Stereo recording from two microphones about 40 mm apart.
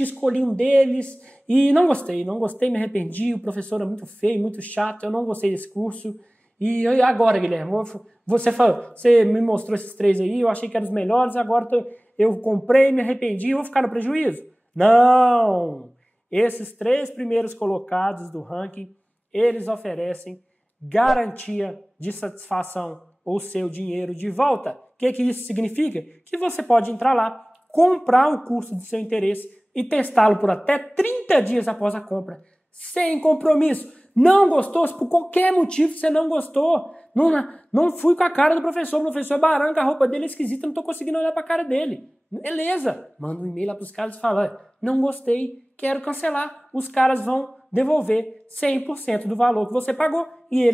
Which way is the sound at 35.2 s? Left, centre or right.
Left.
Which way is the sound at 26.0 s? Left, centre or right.
Left.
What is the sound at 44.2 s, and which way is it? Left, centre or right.
A woman's voice, left.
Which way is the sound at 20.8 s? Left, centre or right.
Left.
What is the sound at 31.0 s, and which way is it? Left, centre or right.
A woman's voice, left.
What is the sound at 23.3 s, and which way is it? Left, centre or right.
Speech, left.